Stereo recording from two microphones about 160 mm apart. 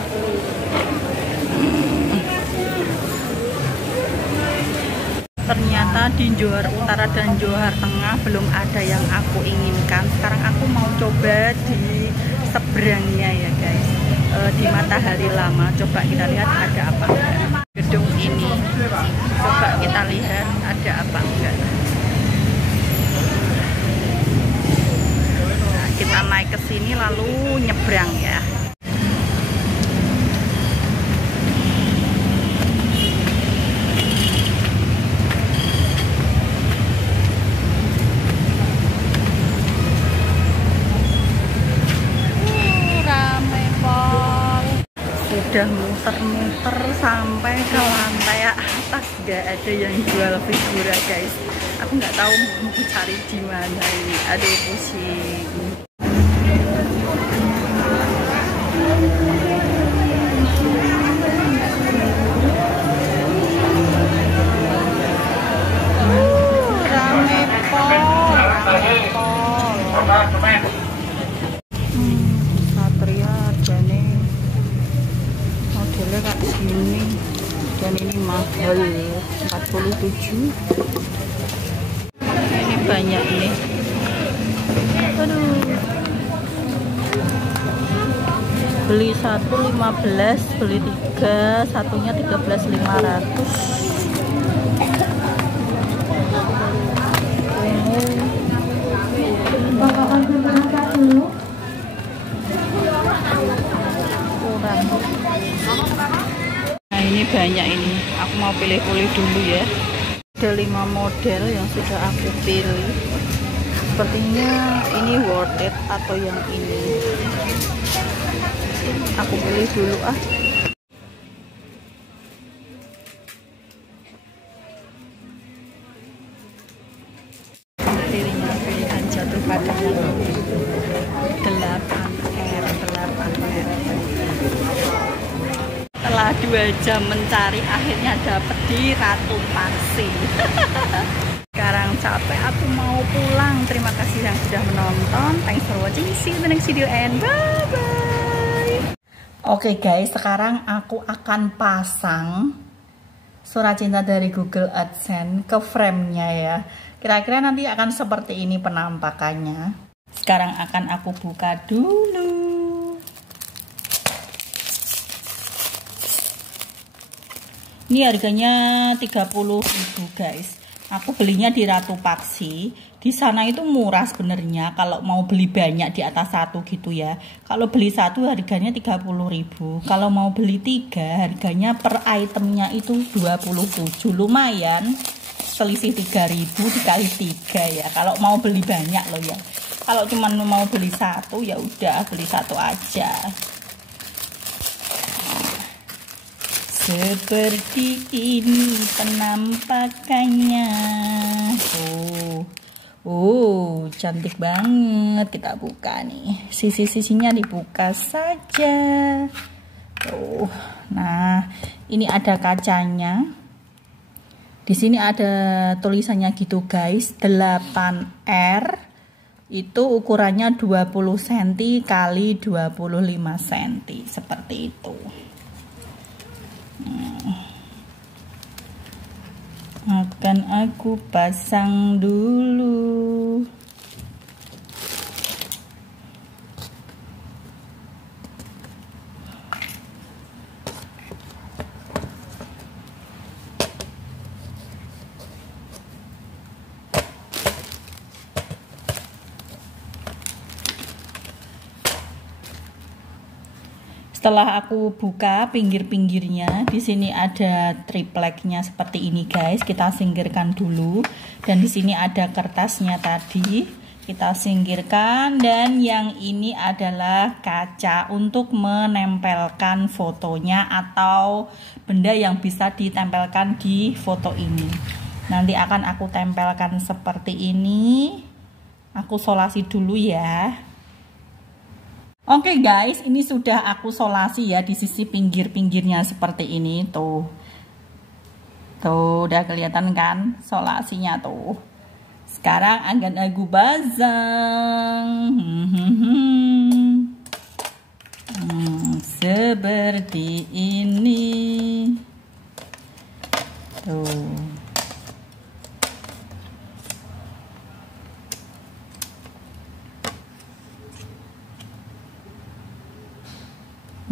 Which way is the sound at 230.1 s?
40° right (ahead or behind).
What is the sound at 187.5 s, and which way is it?
Speech, 35° right (ahead or behind).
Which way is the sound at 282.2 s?
30° right (ahead or behind).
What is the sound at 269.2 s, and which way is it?
A woman's voice, 45° right (ahead or behind).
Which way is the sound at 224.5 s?
45° right (ahead or behind).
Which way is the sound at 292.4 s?
35° right (ahead or behind).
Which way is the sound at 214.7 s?
25° right (ahead or behind).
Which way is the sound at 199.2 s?
45° right (ahead or behind).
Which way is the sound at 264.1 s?
40° right (ahead or behind).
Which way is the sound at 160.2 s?
50° right (ahead or behind).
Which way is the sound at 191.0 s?
45° right (ahead or behind).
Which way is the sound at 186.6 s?
20° right (ahead or behind).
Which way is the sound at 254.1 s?
45° right (ahead or behind).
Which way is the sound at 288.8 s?
30° right (ahead or behind).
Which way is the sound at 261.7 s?
45° right (ahead or behind).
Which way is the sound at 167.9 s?
45° right (ahead or behind).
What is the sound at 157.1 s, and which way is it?
A woman's voice, 25° right (ahead or behind).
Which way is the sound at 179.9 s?
40° right (ahead or behind).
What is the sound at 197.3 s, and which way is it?
Speech, 40° right (ahead or behind).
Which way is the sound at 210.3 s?
30° right (ahead or behind).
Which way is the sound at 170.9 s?
45° right (ahead or behind).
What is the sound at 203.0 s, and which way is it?
Speech, 35° right (ahead or behind).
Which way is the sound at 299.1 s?
35° right (ahead or behind).